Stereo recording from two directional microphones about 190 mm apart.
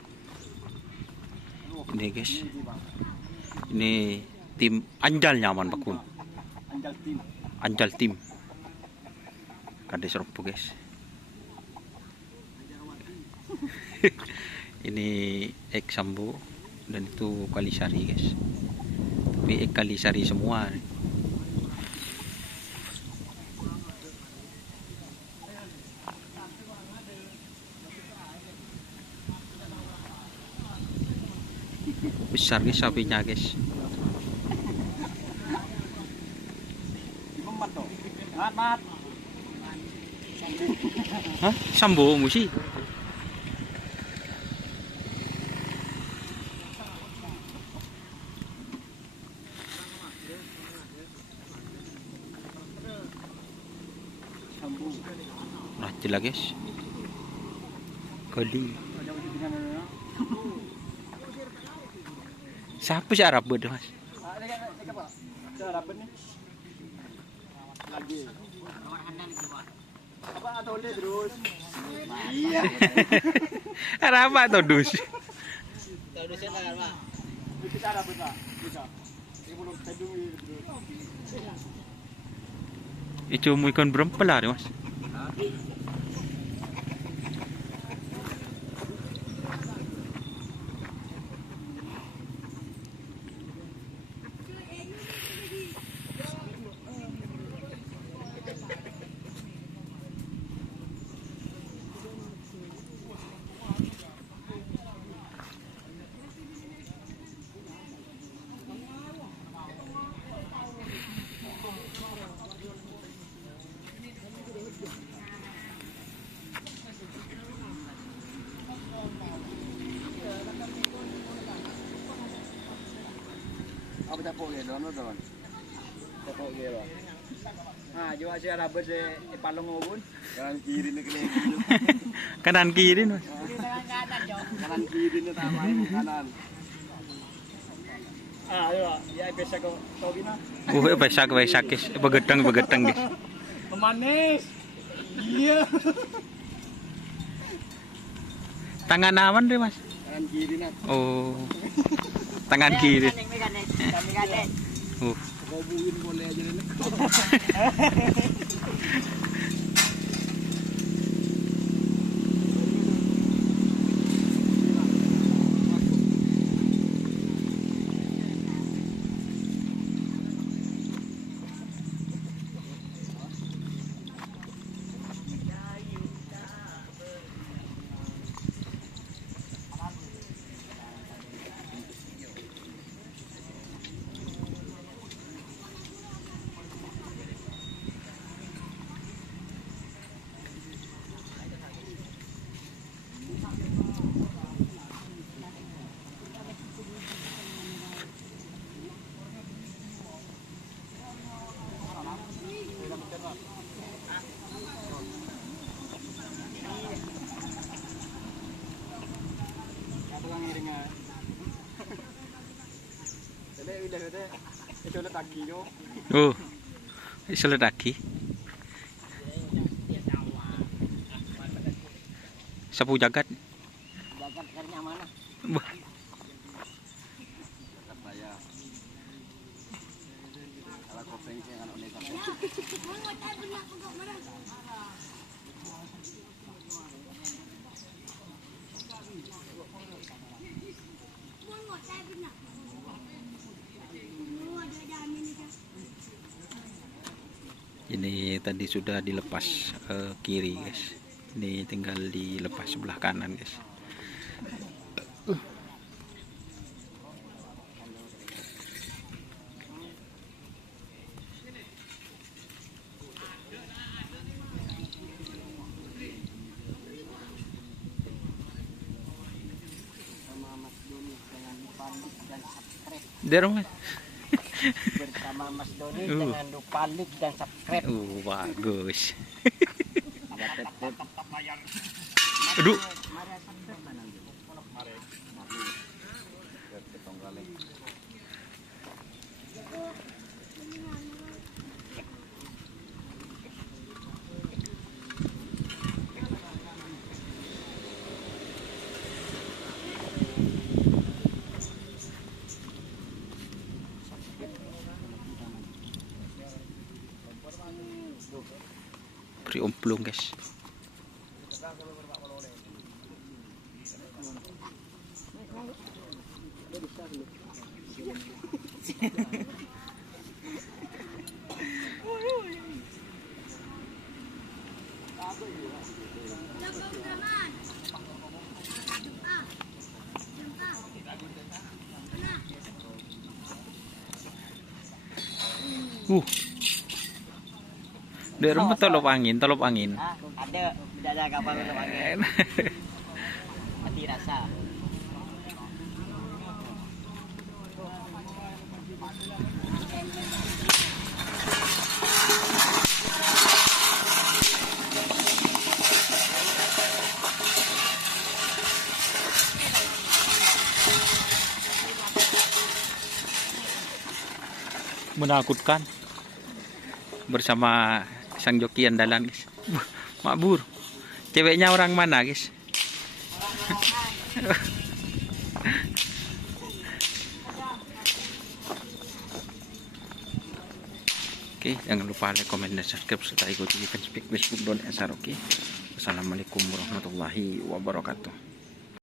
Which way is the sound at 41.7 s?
5° right (ahead or behind).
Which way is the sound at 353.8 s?
15° right (ahead or behind).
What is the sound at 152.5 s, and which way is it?
A man's voice, centre (ahead or behind).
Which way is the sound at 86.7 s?
50° right (ahead or behind).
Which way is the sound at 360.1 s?
20° right (ahead or behind).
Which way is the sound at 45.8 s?
45° left (ahead or behind).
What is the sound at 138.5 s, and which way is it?
Speech, 45° left (ahead or behind).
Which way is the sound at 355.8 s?
20° right (ahead or behind).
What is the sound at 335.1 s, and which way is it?
Vehicle, 55° left (ahead or behind).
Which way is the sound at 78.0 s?
15° right (ahead or behind).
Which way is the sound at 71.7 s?
5° right (ahead or behind).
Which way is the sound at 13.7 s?
Centre (ahead or behind).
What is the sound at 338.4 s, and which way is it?
Speech, 5° right (ahead or behind).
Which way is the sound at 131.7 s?
5° right (ahead or behind).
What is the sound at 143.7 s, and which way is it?
Speech, 40° left (ahead or behind).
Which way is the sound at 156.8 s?
Centre (ahead or behind).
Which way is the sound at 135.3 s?
5° right (ahead or behind).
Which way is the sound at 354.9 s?
25° right (ahead or behind).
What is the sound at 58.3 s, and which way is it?
Speech, 15° right (ahead or behind).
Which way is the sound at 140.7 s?
10° right (ahead or behind).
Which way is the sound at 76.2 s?
50° right (ahead or behind).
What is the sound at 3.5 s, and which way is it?
A man's voice, centre (ahead or behind).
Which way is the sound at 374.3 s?
5° right (ahead or behind).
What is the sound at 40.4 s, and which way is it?
Wild animals, 45° right (ahead or behind).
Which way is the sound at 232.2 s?
10° right (ahead or behind).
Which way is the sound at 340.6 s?
15° right (ahead or behind).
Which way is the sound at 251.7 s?
5° right (ahead or behind).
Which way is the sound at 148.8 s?
5° left (ahead or behind).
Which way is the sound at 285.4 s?
Centre (ahead or behind).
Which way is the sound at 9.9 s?
10° right (ahead or behind).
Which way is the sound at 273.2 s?
Centre (ahead or behind).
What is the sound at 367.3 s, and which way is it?
Speech, 5° right (ahead or behind).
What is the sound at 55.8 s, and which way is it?
Speech, centre (ahead or behind).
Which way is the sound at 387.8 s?
Centre (ahead or behind).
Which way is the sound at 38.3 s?
5° left (ahead or behind).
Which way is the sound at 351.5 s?
5° left (ahead or behind).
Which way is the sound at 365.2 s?
25° right (ahead or behind).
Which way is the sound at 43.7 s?
45° left (ahead or behind).